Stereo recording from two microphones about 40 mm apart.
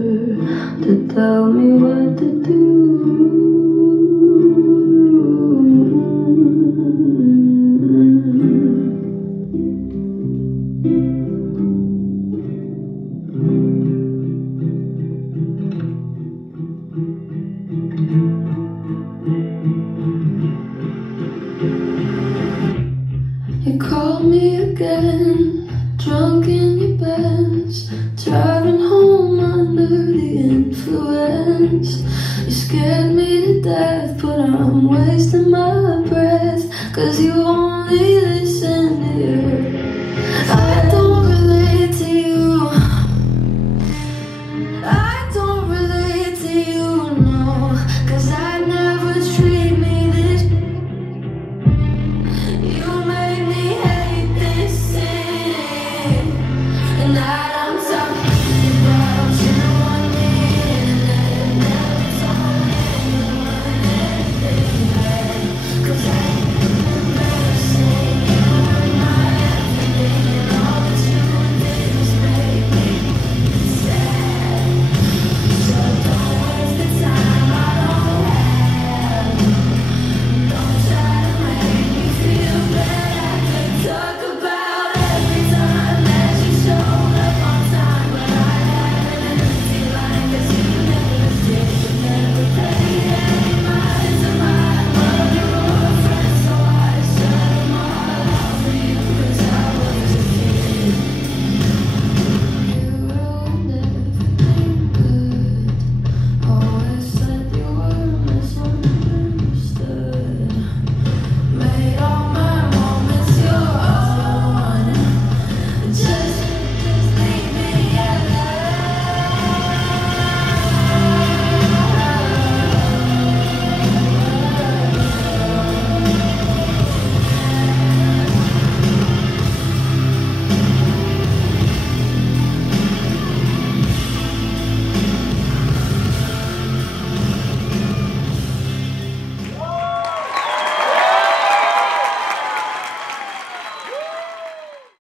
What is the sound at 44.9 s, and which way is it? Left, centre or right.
Music, centre.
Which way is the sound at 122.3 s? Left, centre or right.
Centre.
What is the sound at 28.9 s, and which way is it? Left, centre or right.
Music, centre.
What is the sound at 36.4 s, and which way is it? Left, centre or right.
Music, centre.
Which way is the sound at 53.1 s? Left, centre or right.
Centre.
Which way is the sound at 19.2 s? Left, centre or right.
Centre.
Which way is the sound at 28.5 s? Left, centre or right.
Centre.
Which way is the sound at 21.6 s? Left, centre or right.
Right.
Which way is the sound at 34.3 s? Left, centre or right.
Centre.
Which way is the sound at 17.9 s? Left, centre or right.
Centre.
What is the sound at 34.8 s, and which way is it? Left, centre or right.
Music, centre.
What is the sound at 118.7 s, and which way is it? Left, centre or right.
Music, centre.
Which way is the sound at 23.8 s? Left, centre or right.
Centre.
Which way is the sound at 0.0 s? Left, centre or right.
Centre.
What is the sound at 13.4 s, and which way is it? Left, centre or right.
Music, centre.